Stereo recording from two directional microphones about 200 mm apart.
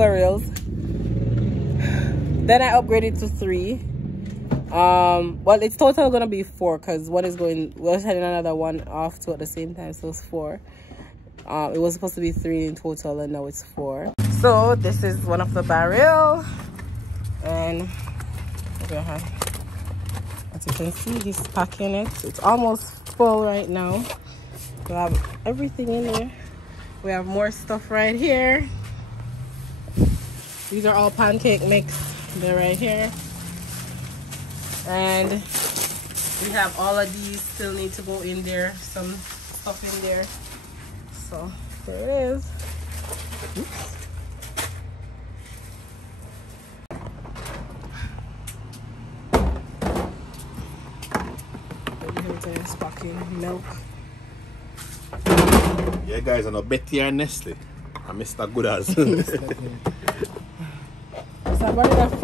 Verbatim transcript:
tutorials. Then I upgraded to three. Um, well, it's total gonna be four because one is going, we're heading another one off to at the same time, so it's four. Um, it was supposed to be three in total, and now it's four. So this is one of the barrel, and as you can see, he's packing it. It's almost full right now. We have everything in there. We have more stuff right here. These are all pancake mix. They're right here. And we have all of these still need to go in there. Some stuff in there. So there it is. Oops. It's packing milk. Yeah, guys, I know Betty and Nestle. I Mister Gooders.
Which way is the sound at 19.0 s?
Centre (ahead or behind).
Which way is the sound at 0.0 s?
15° right (ahead or behind).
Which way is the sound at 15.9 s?
15° left (ahead or behind).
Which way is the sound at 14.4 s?
15° left (ahead or behind).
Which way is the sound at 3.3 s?
10° right (ahead or behind).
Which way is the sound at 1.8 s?
15° right (ahead or behind).